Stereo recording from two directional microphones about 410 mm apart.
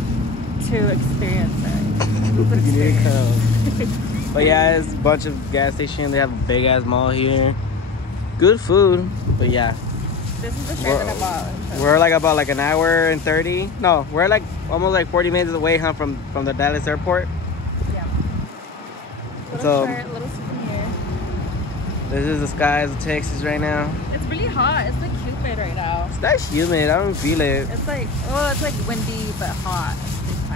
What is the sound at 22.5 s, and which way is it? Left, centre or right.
Speech, centre.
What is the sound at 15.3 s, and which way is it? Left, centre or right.
Speech, centre.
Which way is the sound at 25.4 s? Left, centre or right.
Centre.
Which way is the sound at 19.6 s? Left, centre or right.
Centre.